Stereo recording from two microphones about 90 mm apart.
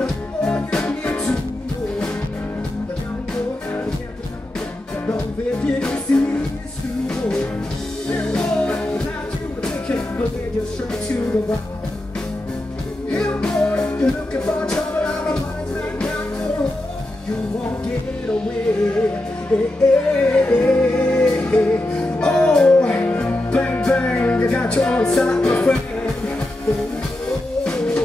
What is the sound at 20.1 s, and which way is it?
Music, 15° left (ahead or behind).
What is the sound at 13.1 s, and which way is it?
Music, 10° left (ahead or behind).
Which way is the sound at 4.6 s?
15° left (ahead or behind).